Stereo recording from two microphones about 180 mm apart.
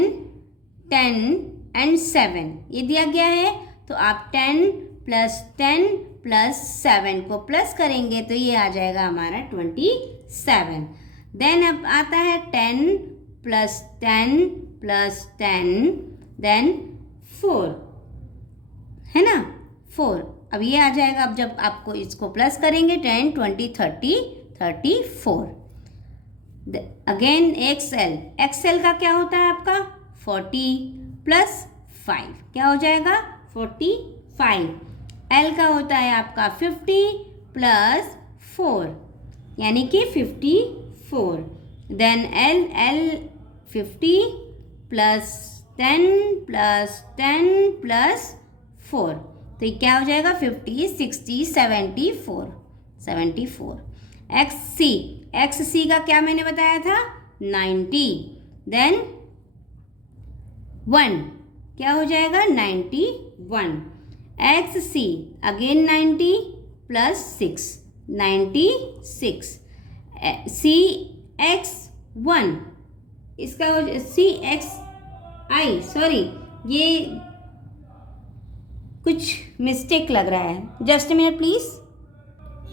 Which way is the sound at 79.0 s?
50° left (ahead or behind).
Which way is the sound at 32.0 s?
55° left (ahead or behind).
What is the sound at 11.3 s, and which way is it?
A woman's voice, 55° left (ahead or behind).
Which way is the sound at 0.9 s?
60° left (ahead or behind).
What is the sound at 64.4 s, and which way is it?
A woman's voice, 50° left (ahead or behind).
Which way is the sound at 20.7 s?
55° left (ahead or behind).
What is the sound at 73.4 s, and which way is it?
A woman's voice, 50° left (ahead or behind).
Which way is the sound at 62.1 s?
50° left (ahead or behind).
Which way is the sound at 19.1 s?
55° left (ahead or behind).